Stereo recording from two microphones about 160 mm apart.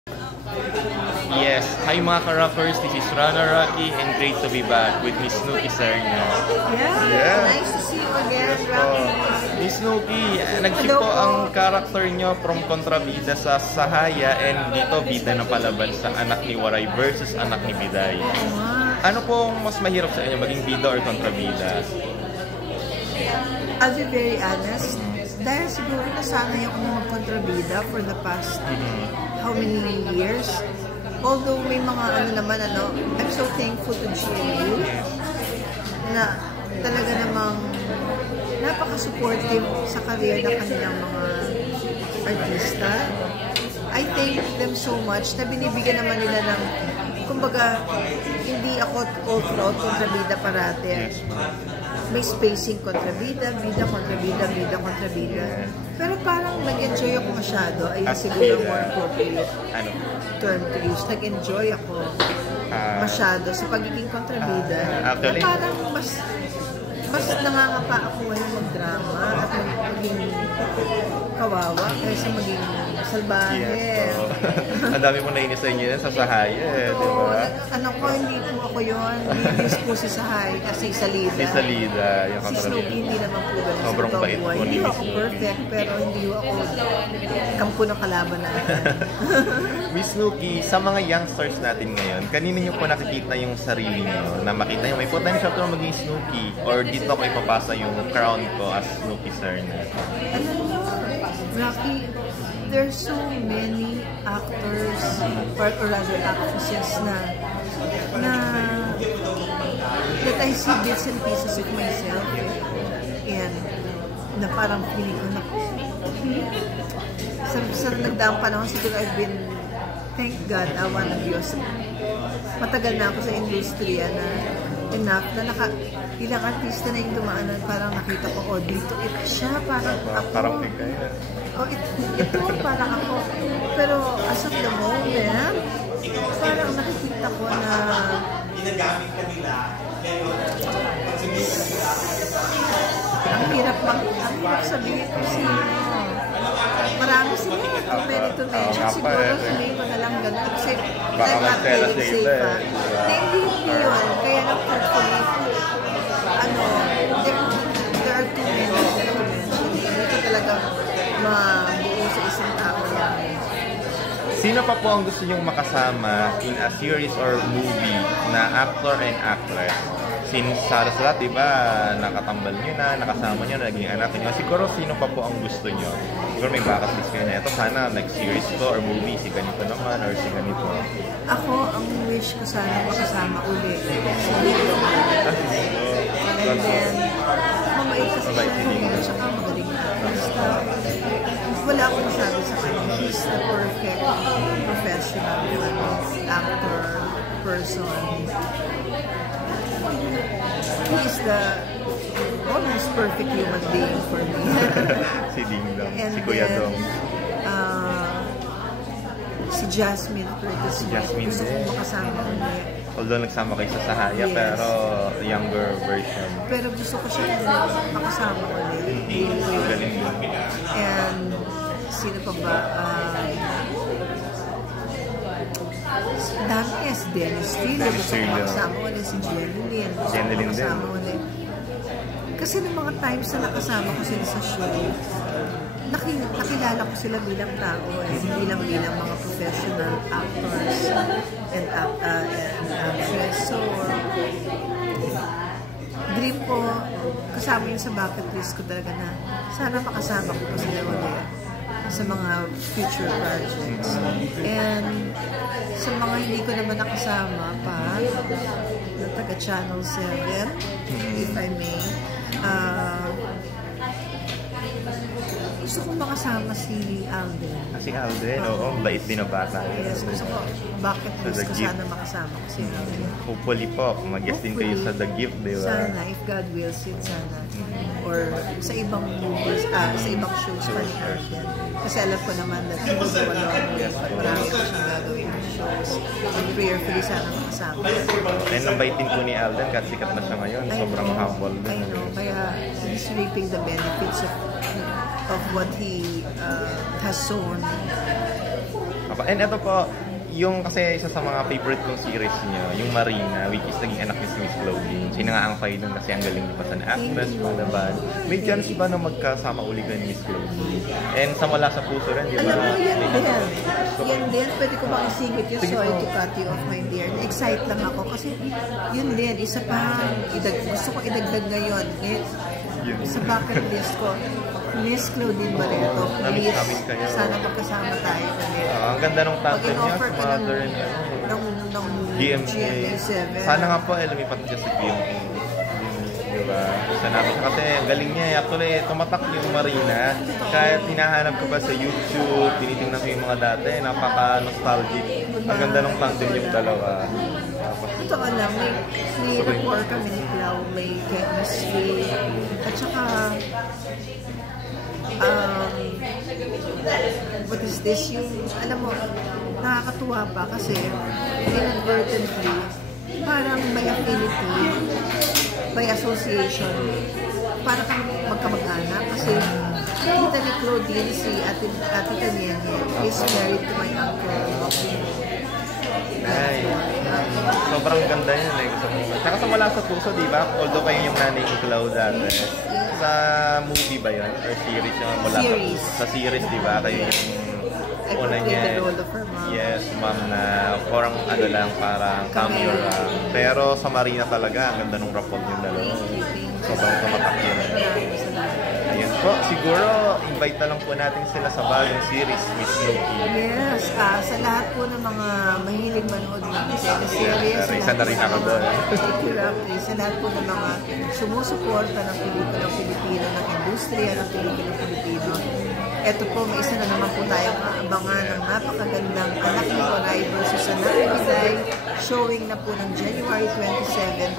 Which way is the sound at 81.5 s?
15° left (ahead or behind).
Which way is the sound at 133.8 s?
20° right (ahead or behind).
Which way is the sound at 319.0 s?
25° right (ahead or behind).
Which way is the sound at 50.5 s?
20° right (ahead or behind).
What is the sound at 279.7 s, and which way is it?
A woman's voice, 20° right (ahead or behind).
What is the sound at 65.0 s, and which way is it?
Speech, 10° left (ahead or behind).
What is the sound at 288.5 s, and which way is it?
A man's voice, 10° left (ahead or behind).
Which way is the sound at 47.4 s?
20° right (ahead or behind).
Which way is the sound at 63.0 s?
20° right (ahead or behind).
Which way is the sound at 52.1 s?
20° right (ahead or behind).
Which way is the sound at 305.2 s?
15° left (ahead or behind).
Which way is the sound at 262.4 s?
20° right (ahead or behind).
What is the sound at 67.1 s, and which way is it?
A woman's voice, 25° right (ahead or behind).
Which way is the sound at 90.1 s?
10° left (ahead or behind).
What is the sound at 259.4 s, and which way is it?
A woman's voice, 25° right (ahead or behind).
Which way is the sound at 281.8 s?
25° right (ahead or behind).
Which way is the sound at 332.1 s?
10° left (ahead or behind).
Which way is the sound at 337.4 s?
10° left (ahead or behind).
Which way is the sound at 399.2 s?
10° left (ahead or behind).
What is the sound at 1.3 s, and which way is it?
A man's voice, 10° left (ahead or behind).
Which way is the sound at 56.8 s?
25° right (ahead or behind).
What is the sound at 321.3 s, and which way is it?
A woman's voice, 25° right (ahead or behind).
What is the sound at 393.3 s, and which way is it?
Speech, 10° left (ahead or behind).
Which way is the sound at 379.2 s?
10° left (ahead or behind).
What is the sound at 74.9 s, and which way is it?
A man's voice, 10° left (ahead or behind).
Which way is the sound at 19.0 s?
5° left (ahead or behind).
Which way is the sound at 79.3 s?
15° left (ahead or behind).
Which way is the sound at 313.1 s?
30° right (ahead or behind).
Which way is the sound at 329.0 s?
10° left (ahead or behind).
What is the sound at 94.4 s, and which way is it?
A man's voice, 10° left (ahead or behind).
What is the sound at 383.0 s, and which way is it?
Speech, 10° left (ahead or behind).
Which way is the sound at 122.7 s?
20° right (ahead or behind).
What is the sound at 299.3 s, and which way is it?
A man's voice, 10° left (ahead or behind).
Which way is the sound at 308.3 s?
15° left (ahead or behind).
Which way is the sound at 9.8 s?
10° left (ahead or behind).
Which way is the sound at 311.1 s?
10° left (ahead or behind).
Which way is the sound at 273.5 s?
10° left (ahead or behind).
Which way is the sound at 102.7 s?
20° right (ahead or behind).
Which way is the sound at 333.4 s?
10° left (ahead or behind).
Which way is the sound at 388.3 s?
5° left (ahead or behind).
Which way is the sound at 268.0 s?
10° left (ahead or behind).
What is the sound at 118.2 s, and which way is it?
A woman's voice, 20° right (ahead or behind).